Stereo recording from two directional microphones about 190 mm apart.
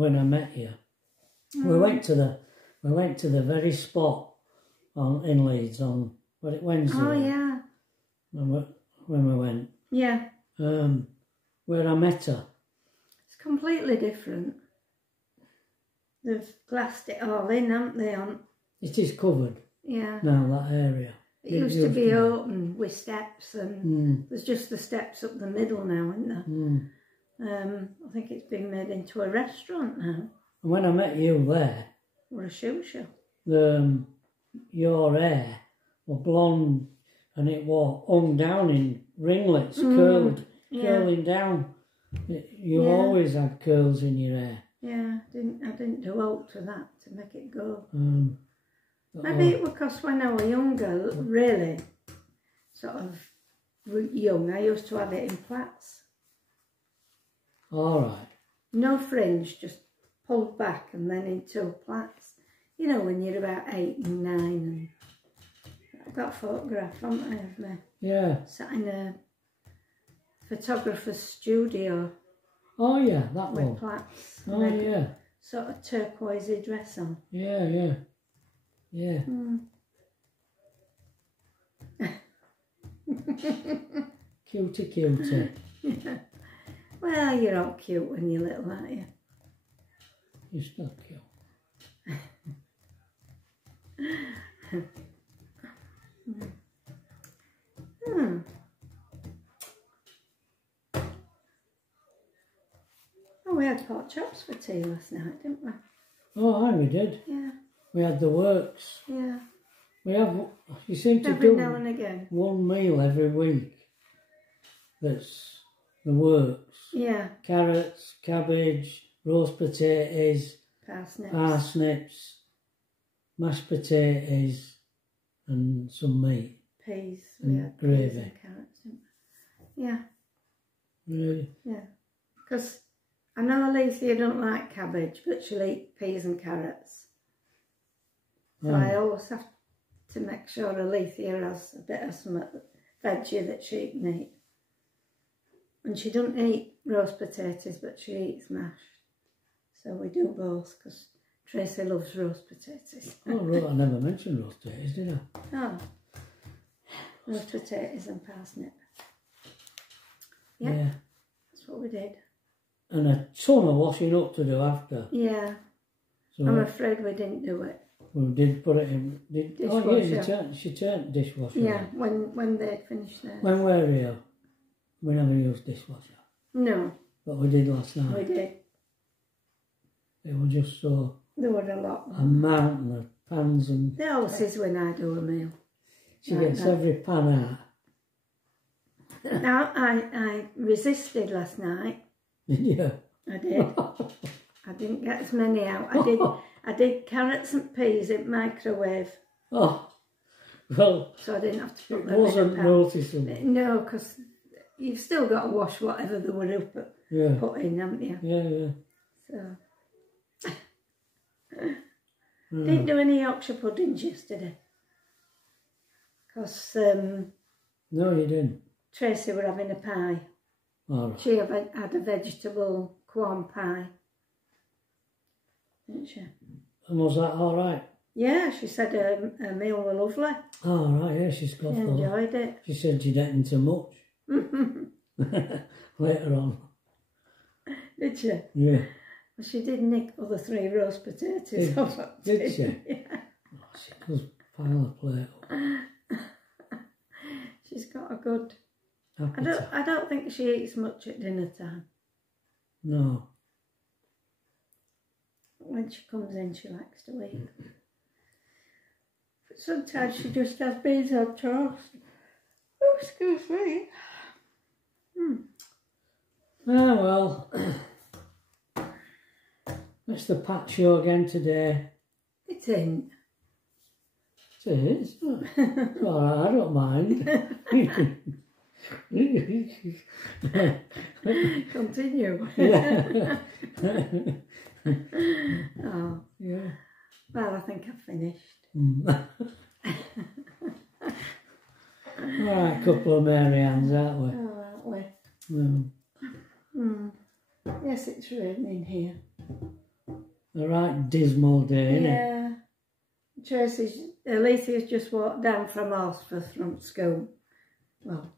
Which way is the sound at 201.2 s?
10° right (ahead or behind).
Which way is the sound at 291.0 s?
10° right (ahead or behind).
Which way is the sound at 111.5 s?
10° right (ahead or behind).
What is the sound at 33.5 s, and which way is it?
Speech, 20° left (ahead or behind).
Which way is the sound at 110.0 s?
25° left (ahead or behind).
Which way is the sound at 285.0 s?
10° right (ahead or behind).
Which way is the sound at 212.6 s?
5° right (ahead or behind).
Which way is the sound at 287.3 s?
10° right (ahead or behind).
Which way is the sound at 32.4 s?
5° right (ahead or behind).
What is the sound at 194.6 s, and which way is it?
A woman's voice, 10° right (ahead or behind).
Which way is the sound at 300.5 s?
20° left (ahead or behind).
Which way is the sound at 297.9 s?
15° right (ahead or behind).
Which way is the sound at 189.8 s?
5° right (ahead or behind).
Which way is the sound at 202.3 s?
20° left (ahead or behind).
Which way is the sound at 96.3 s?
10° right (ahead or behind).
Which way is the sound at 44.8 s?
5° right (ahead or behind).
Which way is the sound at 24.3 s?
10° right (ahead or behind).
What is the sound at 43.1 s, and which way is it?
Speech, 25° left (ahead or behind).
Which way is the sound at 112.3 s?
35° left (ahead or behind).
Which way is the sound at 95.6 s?
10° right (ahead or behind).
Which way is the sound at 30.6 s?
20° left (ahead or behind).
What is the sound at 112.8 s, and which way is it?
Speech, 20° left (ahead or behind).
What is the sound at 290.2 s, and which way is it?
A woman's voice, 5° right (ahead or behind).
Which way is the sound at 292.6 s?
20° left (ahead or behind).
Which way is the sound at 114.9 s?
20° left (ahead or behind).